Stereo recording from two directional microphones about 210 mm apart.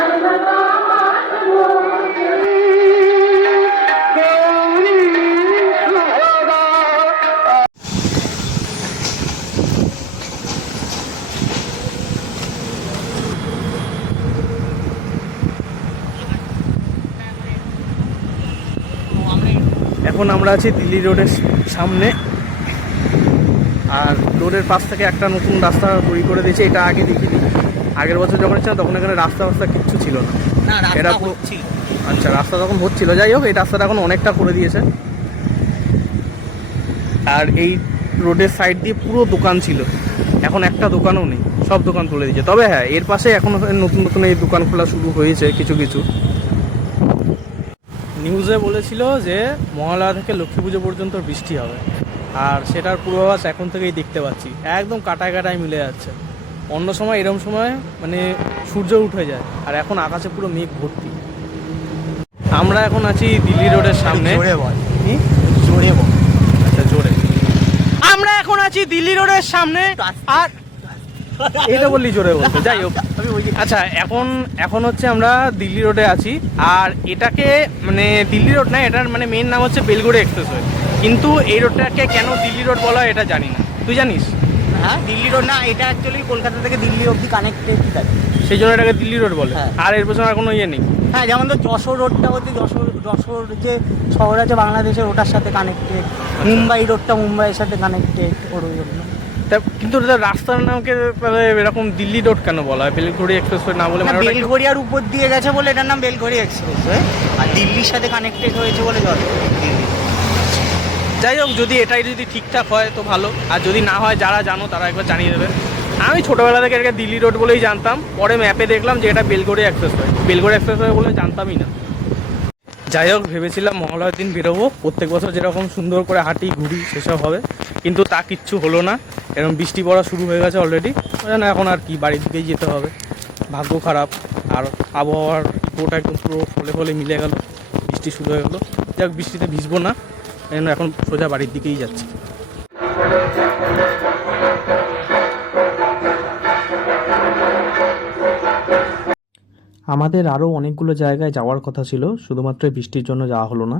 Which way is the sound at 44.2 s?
15° right (ahead or behind).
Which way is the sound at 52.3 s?
10° right (ahead or behind).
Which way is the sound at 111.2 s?
5° left (ahead or behind).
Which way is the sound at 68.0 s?
Centre (ahead or behind).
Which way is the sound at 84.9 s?
20° right (ahead or behind).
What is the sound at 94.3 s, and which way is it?
A man's voice, 15° right (ahead or behind).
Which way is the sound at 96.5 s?
20° right (ahead or behind).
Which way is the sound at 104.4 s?
15° right (ahead or behind).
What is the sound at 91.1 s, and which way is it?
Speech, 20° right (ahead or behind).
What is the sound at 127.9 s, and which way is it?
Speech, centre (ahead or behind).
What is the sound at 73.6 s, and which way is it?
Speech, centre (ahead or behind).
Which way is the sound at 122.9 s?
Centre (ahead or behind).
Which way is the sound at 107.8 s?
20° right (ahead or behind).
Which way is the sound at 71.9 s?
10° right (ahead or behind).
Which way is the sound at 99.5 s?
Centre (ahead or behind).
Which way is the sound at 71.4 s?
25° right (ahead or behind).